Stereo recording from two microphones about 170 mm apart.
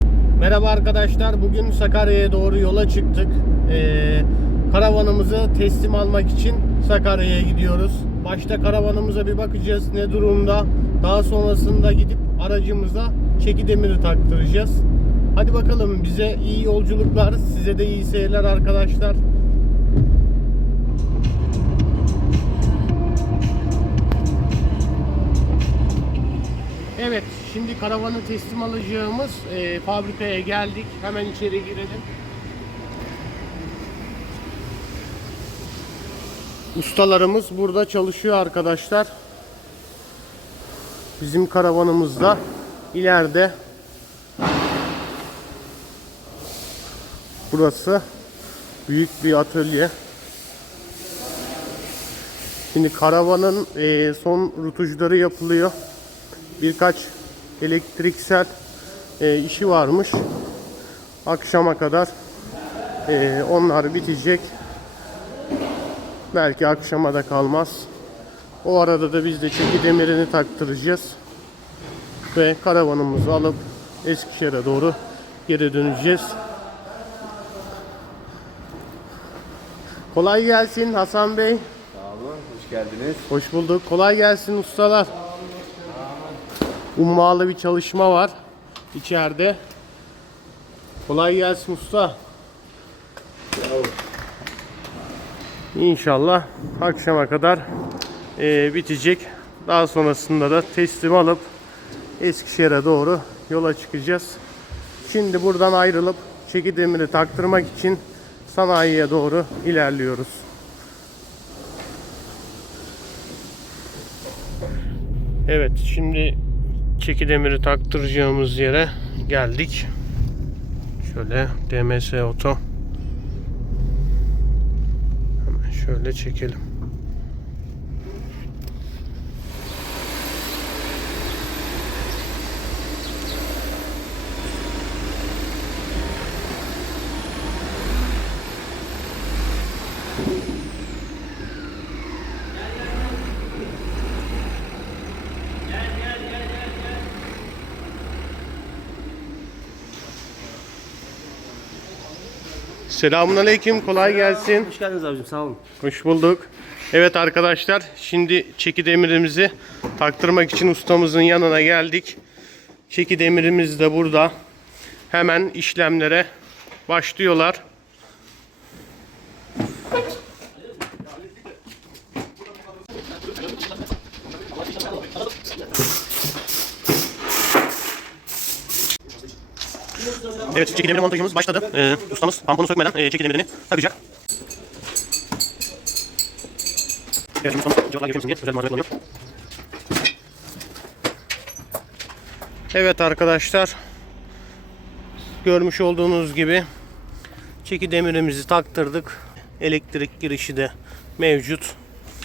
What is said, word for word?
Merhaba arkadaşlar, bugün Sakarya'ya doğru yola çıktık. Ee, karavanımızı teslim almak için Sakarya'ya gidiyoruz. Başta karavanımıza bir bakacağız ne durumda. Daha sonrasında gidip aracımıza çeki demiri taktıracağız. Hadi bakalım, bize iyi yolculuklar, size de iyi seyirler arkadaşlar. Evet, şimdi karavanı teslim alacağımız e, fabrikaya geldik. Hemen içeri girelim. Ustalarımız burada çalışıyor arkadaşlar. Bizim karavanımız da ileride. Burası büyük bir atölye. Şimdi karavanın e, son rutujları yapılıyor. Birkaç elektriksel e, işi varmış. Akşama kadar e, onlar bitecek. Belki akşama da kalmaz. O arada da biz de çeki demirini taktıracağız. Ve karavanımızı alıp Eskişehir'e doğru geri döneceğiz. Kolay gelsin Hasan Bey. Sağ olun, hoş geldiniz. Hoş bulduk. Kolay gelsin ustalar. Ummalı bir çalışma var içeride. Kolay gelsin usta. İnşallah akşama kadar e, bitecek. Daha sonrasında da teslim alıp Eskişehir'e doğru yola çıkacağız. Şimdi buradan ayrılıp çeki demiri taktırmak için sanayiye doğru ilerliyoruz. Evet, şimdi çeki demiri taktıracağımız yere geldik. Şöyle D M S Oto. Hemen şöyle çekelim. Selamünaleyküm, kolay gelsin. Hoş geldiniz abicim, sağ olun. Hoş bulduk. Evet arkadaşlar, şimdi çeki demirimizi taktırmak için ustamızın yanına geldik. Çeki demirimiz de burada. Hemen işlemlere başlıyorlar. Evet, çeki demiri montajımız başladı. Ee, ustamız tamponu sökmeden e, çeki demirini takacak. Evet, ustamız cevaplar geçiyorsun diye özel malzeme kullanıyor. Evet arkadaşlar, görmüş olduğunuz gibi çeki demirimizi taktırdık. Elektrik girişi de mevcut.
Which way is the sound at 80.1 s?
20° left (ahead or behind).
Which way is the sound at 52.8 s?
25° left (ahead or behind).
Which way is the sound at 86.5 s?
25° left (ahead or behind).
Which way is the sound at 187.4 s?
10° left (ahead or behind).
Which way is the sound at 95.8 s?
15° left (ahead or behind).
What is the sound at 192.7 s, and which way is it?
Speech, 20° left (ahead or behind).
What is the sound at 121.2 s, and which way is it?
Speech, 5° left (ahead or behind).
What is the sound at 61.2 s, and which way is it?
Speech, 20° left (ahead or behind).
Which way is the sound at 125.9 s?
15° left (ahead or behind).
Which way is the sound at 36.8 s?
60° left (ahead or behind).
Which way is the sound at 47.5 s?
20° left (ahead or behind).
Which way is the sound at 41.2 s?
20° left (ahead or behind).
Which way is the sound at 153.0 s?
5° right (ahead or behind).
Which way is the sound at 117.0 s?
30° left (ahead or behind).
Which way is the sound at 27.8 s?
15° left (ahead or behind).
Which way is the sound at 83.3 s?
30° left (ahead or behind).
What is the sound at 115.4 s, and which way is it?
Speech, 35° left (ahead or behind).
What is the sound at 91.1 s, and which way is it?
A man's voice, 30° left (ahead or behind).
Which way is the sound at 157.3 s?
5° right (ahead or behind).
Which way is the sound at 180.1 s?
5° left (ahead or behind).